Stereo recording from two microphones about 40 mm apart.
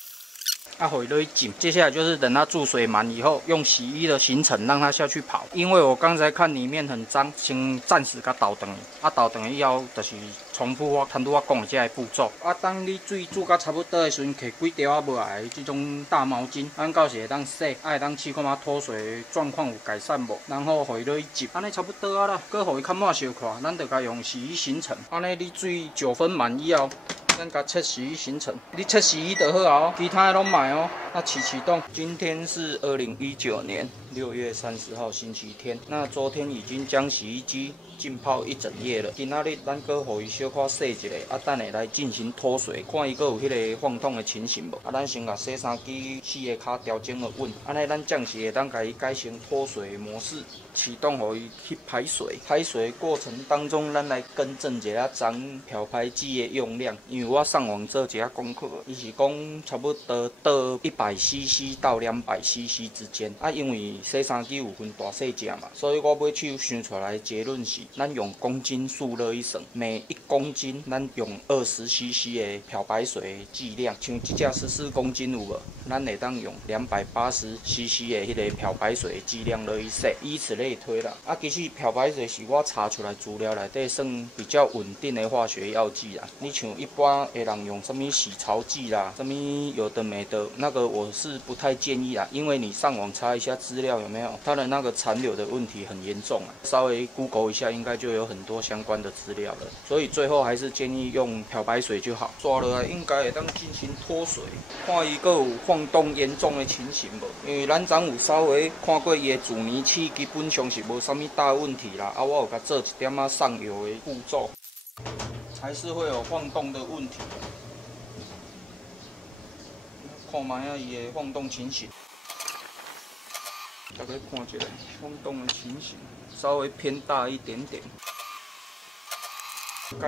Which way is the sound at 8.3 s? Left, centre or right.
Right.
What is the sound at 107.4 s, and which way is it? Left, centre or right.
Speech, right.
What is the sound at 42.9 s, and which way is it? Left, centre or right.
Speech, right.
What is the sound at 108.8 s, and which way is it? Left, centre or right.
Speech, right.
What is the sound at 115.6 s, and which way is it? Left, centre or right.
Speech, centre.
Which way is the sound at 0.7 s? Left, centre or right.
Right.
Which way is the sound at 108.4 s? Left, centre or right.
Right.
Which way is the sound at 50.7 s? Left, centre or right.
Right.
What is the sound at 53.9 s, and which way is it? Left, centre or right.
Speech, centre.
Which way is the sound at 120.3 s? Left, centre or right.
Centre.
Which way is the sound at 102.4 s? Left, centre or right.
Centre.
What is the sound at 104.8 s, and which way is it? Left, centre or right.
Speech, right.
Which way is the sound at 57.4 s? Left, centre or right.
Right.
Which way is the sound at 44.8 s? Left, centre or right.
Right.